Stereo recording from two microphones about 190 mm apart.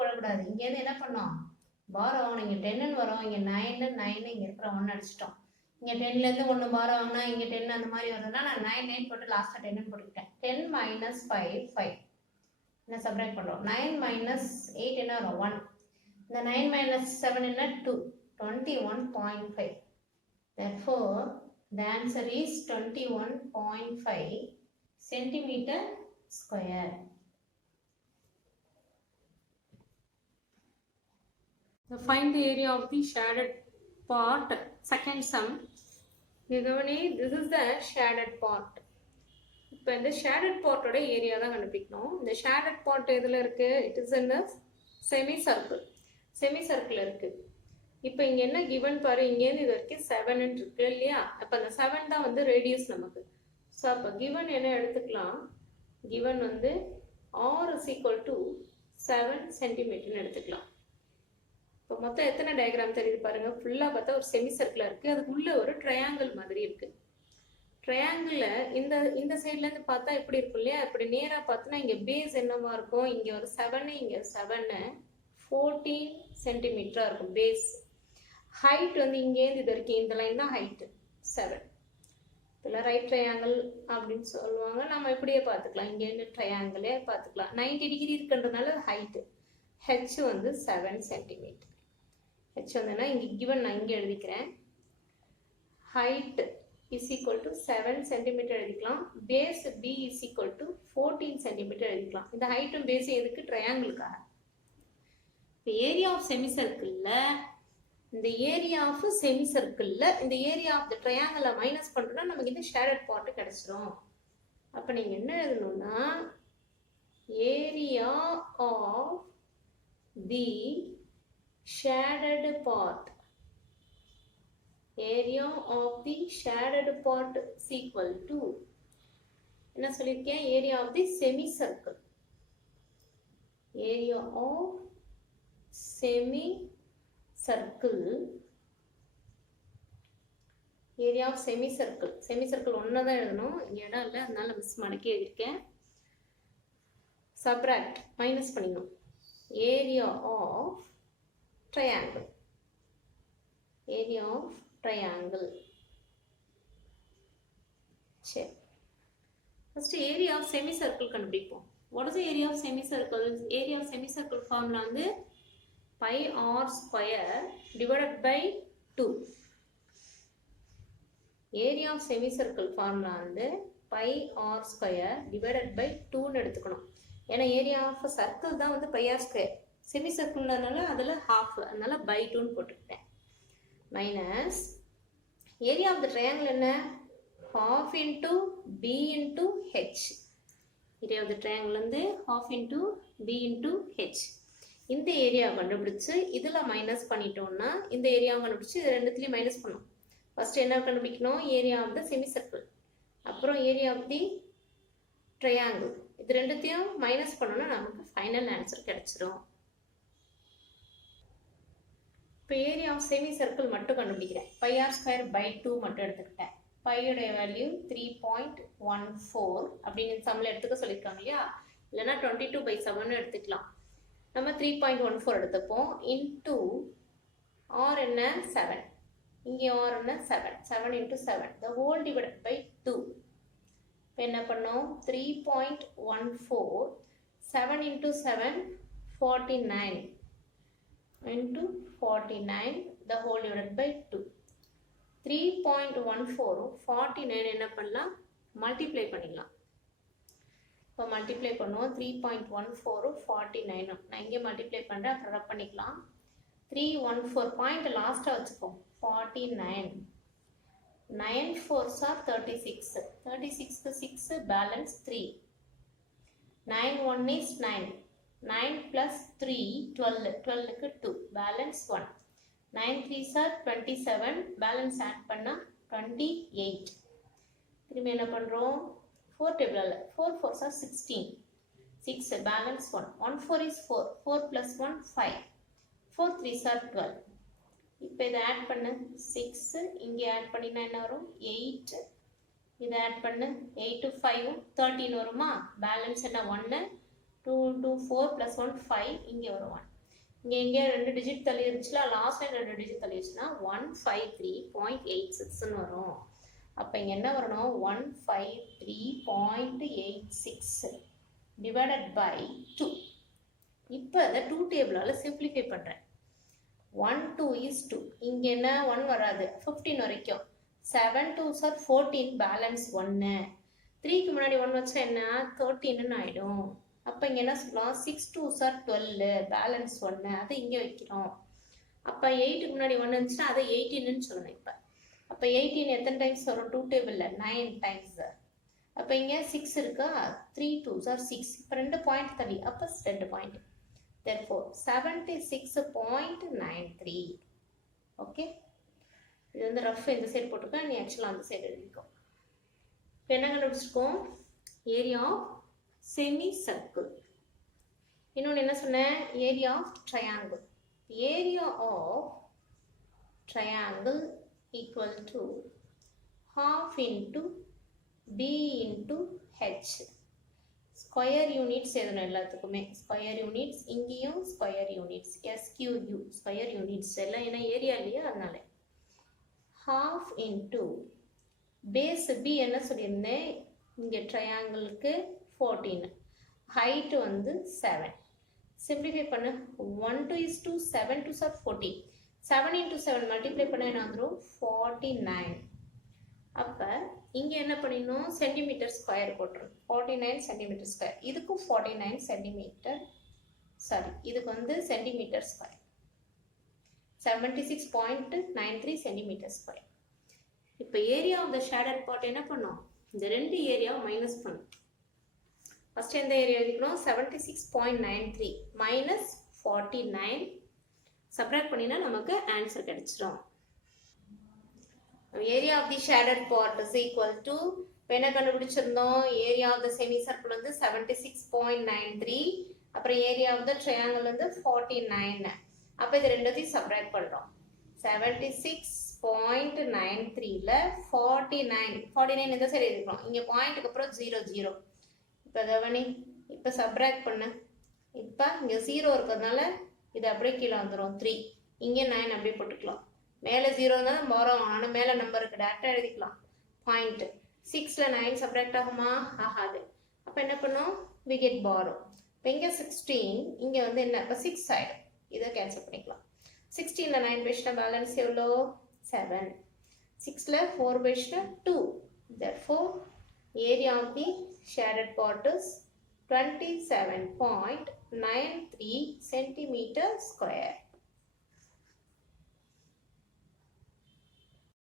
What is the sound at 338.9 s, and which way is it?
A woman's voice, 55° left (ahead or behind).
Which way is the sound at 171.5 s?
55° left (ahead or behind).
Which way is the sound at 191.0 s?
50° left (ahead or behind).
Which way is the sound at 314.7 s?
60° left (ahead or behind).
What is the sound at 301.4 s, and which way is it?
A woman's voice, 60° left (ahead or behind).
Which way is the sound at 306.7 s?
55° left (ahead or behind).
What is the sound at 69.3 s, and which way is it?
A woman's voice, 60° left (ahead or behind).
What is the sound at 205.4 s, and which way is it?
A woman's voice, 55° left (ahead or behind).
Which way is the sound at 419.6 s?
60° left (ahead or behind).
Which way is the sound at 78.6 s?
55° left (ahead or behind).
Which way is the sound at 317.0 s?
55° left (ahead or behind).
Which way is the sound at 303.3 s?
60° left (ahead or behind).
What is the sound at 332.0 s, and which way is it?
A woman's voice, 65° left (ahead or behind).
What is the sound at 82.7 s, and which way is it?
A woman's voice, 55° left (ahead or behind).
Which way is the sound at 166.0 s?
55° left (ahead or behind).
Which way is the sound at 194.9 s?
60° left (ahead or behind).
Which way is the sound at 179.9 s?
40° left (ahead or behind).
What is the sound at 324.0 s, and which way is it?
A woman's voice, 60° left (ahead or behind).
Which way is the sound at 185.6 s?
55° left (ahead or behind).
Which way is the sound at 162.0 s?
35° left (ahead or behind).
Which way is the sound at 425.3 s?
60° left (ahead or behind).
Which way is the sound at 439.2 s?
55° left (ahead or behind).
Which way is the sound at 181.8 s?
50° left (ahead or behind).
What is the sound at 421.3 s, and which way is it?
A woman's voice, 50° left (ahead or behind).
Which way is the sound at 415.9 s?
60° left (ahead or behind).